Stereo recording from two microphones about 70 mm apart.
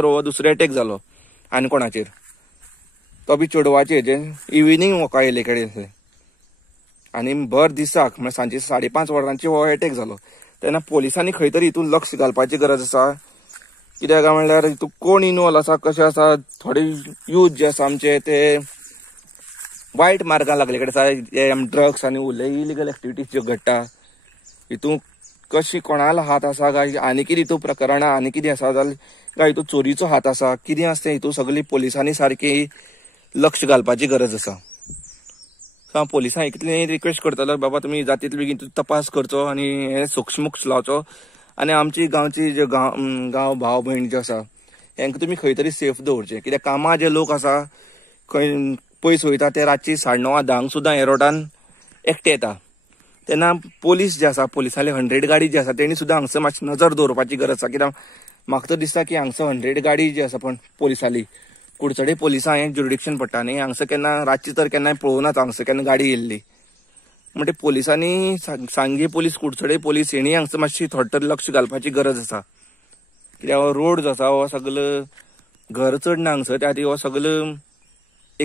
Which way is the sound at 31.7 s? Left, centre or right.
Left.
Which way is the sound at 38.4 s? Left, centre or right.
Centre.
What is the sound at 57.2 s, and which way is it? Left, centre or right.
A man's voice, left.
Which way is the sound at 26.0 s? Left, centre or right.
Left.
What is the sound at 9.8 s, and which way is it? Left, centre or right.
Speech, left.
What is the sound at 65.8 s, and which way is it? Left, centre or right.
A man's voice, left.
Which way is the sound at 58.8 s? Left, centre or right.
Left.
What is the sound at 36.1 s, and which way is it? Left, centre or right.
Speech, left.